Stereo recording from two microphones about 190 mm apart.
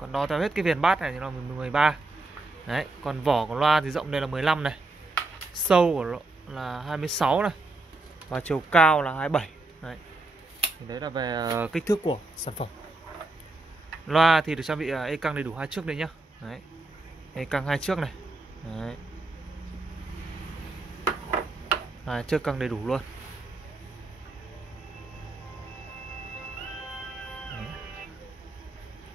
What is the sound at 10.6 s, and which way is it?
Speech, 20° right (ahead or behind).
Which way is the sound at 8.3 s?
10° left (ahead or behind).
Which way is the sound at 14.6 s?
Centre (ahead or behind).